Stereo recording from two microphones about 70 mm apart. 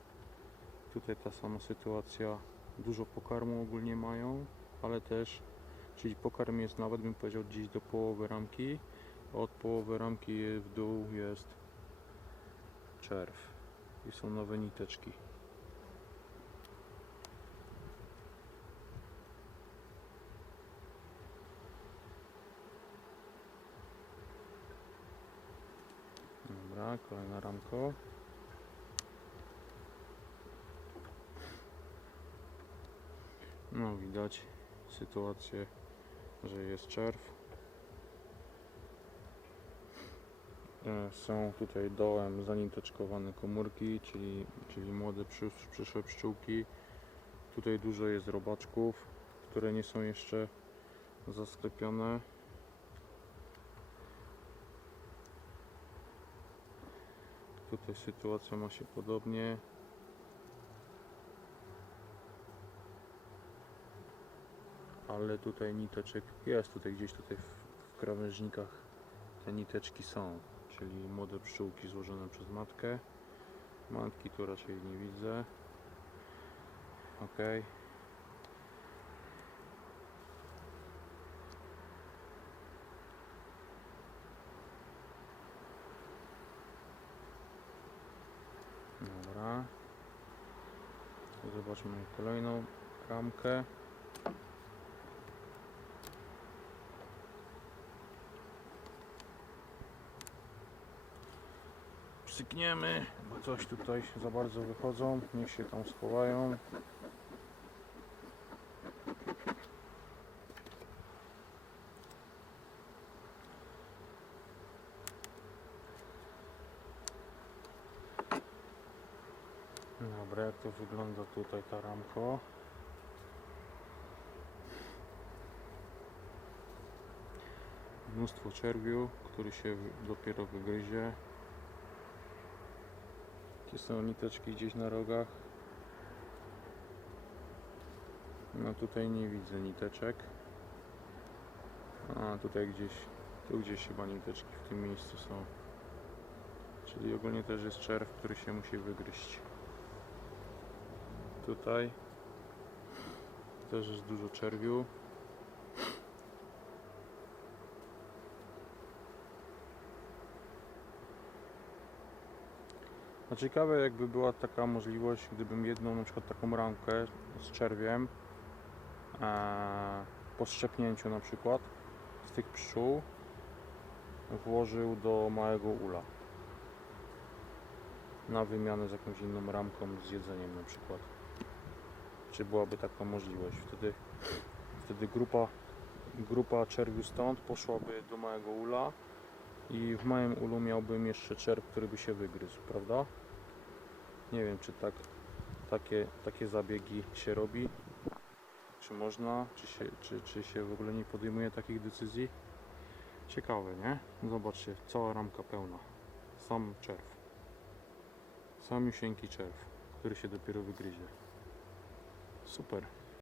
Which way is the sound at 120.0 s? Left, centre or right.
Left.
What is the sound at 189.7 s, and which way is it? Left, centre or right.
Speech, left.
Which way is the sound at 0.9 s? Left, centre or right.
Left.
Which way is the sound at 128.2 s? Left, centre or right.
Left.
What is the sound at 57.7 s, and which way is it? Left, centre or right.
Speech, left.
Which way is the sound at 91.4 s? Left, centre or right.
Left.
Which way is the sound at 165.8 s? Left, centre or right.
Left.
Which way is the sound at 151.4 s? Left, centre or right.
Left.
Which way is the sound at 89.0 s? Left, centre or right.
Left.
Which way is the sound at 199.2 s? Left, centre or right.
Left.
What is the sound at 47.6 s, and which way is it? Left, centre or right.
Speech, left.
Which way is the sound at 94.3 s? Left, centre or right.
Centre.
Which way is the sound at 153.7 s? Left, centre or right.
Left.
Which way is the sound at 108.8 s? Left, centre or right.
Left.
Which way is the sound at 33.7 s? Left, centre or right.
Left.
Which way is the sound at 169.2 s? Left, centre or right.
Left.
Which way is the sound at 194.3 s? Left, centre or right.
Left.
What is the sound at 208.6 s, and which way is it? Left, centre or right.
Speech, left.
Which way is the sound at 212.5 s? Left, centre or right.
Left.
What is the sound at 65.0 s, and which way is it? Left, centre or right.
Speech, left.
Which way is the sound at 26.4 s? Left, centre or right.
Left.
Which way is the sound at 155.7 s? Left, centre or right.
Left.